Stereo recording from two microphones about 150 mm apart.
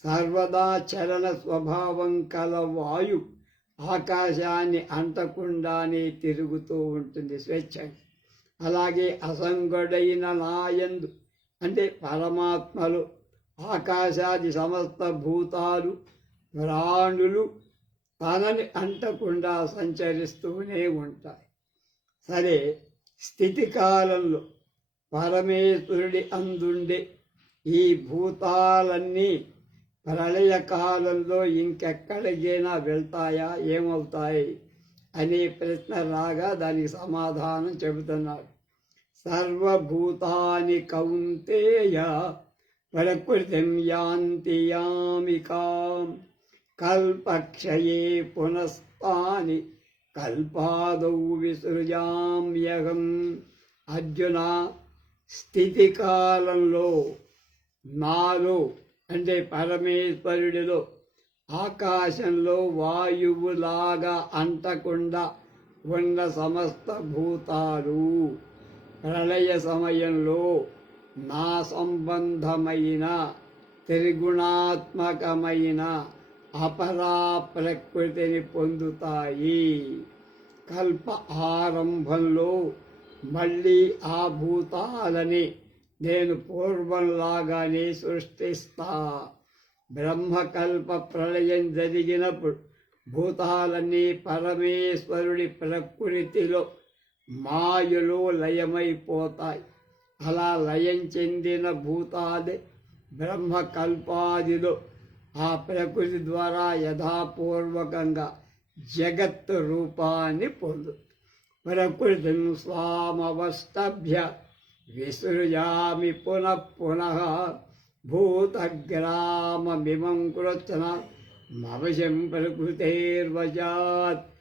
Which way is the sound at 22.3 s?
25° right (ahead or behind).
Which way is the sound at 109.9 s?
15° right (ahead or behind).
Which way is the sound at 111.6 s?
20° right (ahead or behind).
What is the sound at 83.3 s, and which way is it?
Speech, 25° right (ahead or behind).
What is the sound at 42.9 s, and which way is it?
Speech, 25° right (ahead or behind).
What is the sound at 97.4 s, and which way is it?
Speech, 20° right (ahead or behind).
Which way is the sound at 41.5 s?
20° right (ahead or behind).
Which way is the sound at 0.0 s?
25° right (ahead or behind).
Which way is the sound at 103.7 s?
25° right (ahead or behind).